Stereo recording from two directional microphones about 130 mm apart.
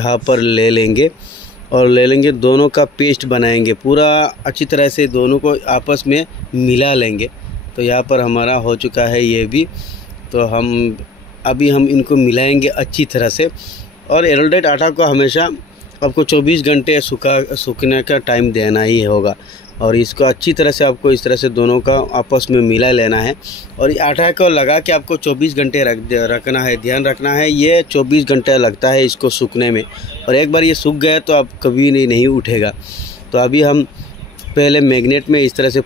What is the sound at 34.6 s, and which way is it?
Speech, 35° left (ahead or behind).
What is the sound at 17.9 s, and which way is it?
Speech, 55° left (ahead or behind).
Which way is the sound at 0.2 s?
40° left (ahead or behind).